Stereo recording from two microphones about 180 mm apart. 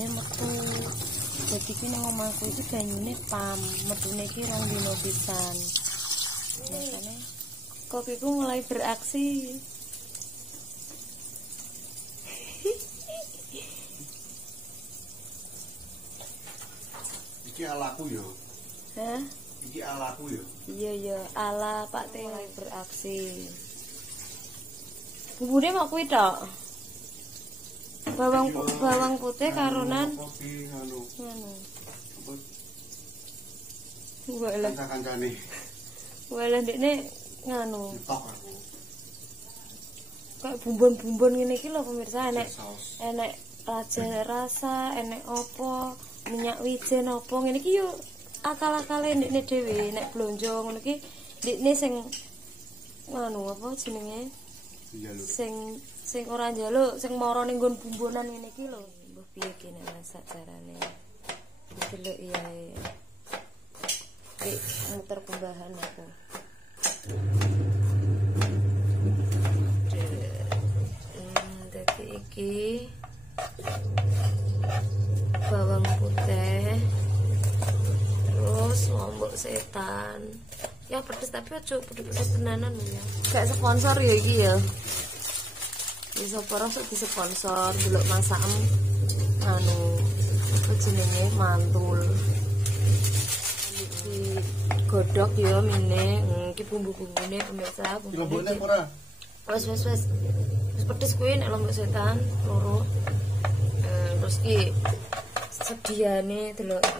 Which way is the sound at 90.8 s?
15° right (ahead or behind).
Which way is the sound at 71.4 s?
5° right (ahead or behind).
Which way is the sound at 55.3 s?
Centre (ahead or behind).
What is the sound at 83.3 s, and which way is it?
A woman's voice, 20° right (ahead or behind).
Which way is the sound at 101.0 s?
5° right (ahead or behind).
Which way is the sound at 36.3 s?
10° right (ahead or behind).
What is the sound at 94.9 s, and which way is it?
Speech, 15° right (ahead or behind).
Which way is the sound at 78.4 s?
Centre (ahead or behind).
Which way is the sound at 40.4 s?
10° right (ahead or behind).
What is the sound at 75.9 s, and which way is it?
Speech, centre (ahead or behind).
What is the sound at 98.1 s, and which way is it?
Speech, 30° left (ahead or behind).